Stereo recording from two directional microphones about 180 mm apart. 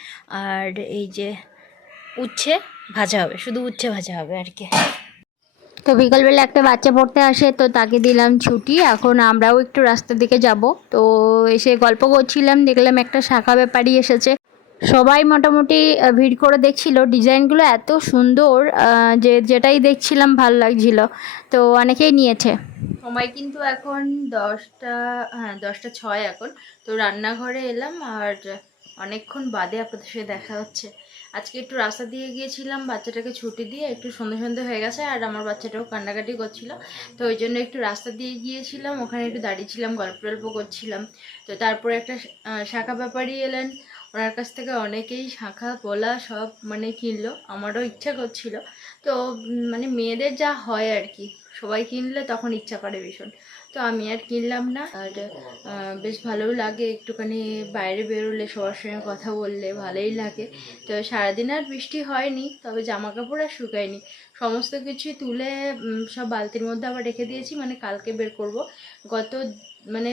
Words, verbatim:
আর এই যে উচ্ছে ভাজা হবে, শুধু উচ্ছে ভাজা হবে আর কি। তো বিকালবেলা একটা বাচ্চা পড়তে আসে, তো তাকে দিলাম ছুটি। এখন আমরাও একটু রাস্তার দিকে যাব। তো এসে গল্প করছিলাম, দেখলাম একটা শাখা ব্যাপারী এসেছে। সবাই মোটামুটি ভিড় করে দেখছিল। ডিজাইনগুলো এত সুন্দর যে যেটাই দেখছিলাম ভালো লাগছিল, তো অনেকেই নিয়েছে। সময় কিন্তু এখন দশটা হ্যাঁ দশটা ছয় এখন। তো রান্নাঘরে এলাম, আর অনেকক্ষণ বাদে আপনাদের সাথে দেখা হচ্ছে। আজকে একটু রাস্তা দিয়ে গিয়েছিলাম, বাচ্চাটাকে ছুটি দিয়ে একটু সন্ধ্যে সন্ধ্যে হয়ে গেছে, আর আমার বাচ্চাটাও কান্নাকাটি করছিল। তো ওই জন্য একটু রাস্তা দিয়ে গিয়েছিলাম, ওখানে একটু দাঁড়িয়েছিলাম, গল্প টল্প করছিলাম। তো তারপরে একটা শাখা ব্যাপারী এলেন, ওনার কাছ থেকে অনেকেই শাখা পোলা সব মানে কিনলো। আমারও ইচ্ছা করছিল, তো মানে মেয়েদের যা হয় আর কি, সবাই কিনলে তখন ইচ্ছা করে ভীষণ। তো আমি আর কিনলাম না। আর বেশ ভালোও লাগে একটুখানি বাইরে বেরোলে, সবার সঙ্গে কথা বললে ভালোই লাগে। তো সারাদিন আর বৃষ্টি হয়নি, তবে জামা কাপড় আর শুকায়নি। সমস্ত কিছুই তুলে সব বালতির মধ্যে আবার রেখে দিয়েছি, মানে কালকে বের করব। গত মানে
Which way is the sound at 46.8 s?
Centre (ahead or behind).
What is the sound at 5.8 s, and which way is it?
A woman's voice, 50° left (ahead or behind).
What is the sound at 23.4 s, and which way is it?
A woman's voice, centre (ahead or behind).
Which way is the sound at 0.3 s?
5° left (ahead or behind).